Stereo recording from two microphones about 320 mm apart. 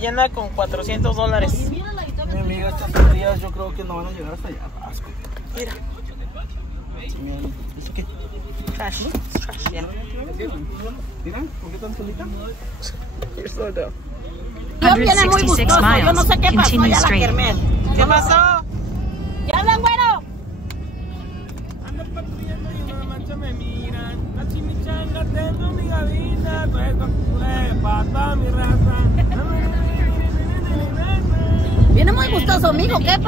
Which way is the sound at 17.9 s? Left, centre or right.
Right.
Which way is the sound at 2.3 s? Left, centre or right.
Right.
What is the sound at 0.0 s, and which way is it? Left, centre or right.
Speech, centre.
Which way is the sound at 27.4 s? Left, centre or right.
Centre.